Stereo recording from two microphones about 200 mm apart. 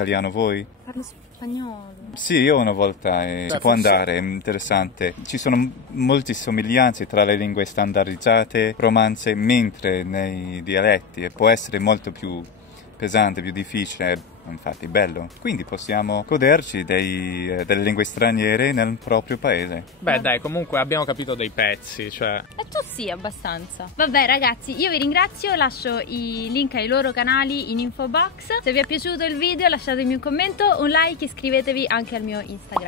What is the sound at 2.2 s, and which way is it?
Speech, 50° left (ahead or behind).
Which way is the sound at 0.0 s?
60° left (ahead or behind).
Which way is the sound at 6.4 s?
45° left (ahead or behind).